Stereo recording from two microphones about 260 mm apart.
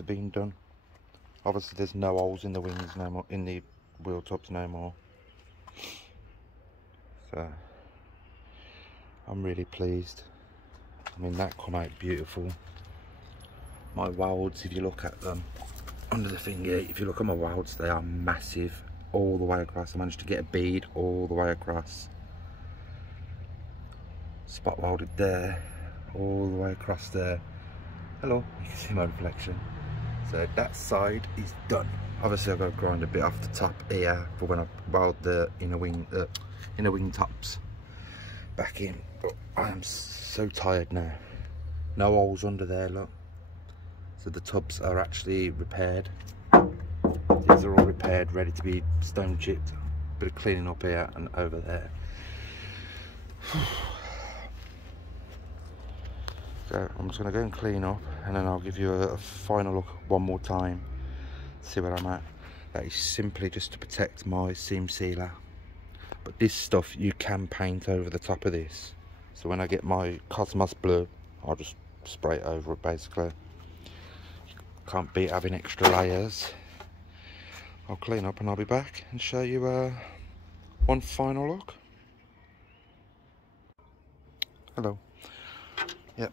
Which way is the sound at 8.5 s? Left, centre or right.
Centre.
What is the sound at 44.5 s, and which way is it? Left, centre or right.
Speech, centre.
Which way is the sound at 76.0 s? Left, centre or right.
Centre.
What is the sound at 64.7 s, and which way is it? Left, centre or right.
Speech, centre.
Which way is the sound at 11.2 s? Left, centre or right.
Centre.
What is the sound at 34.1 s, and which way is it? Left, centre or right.
Speech, right.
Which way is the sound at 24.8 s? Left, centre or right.
Centre.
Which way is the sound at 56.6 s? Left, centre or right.
Centre.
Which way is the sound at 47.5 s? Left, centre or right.
Centre.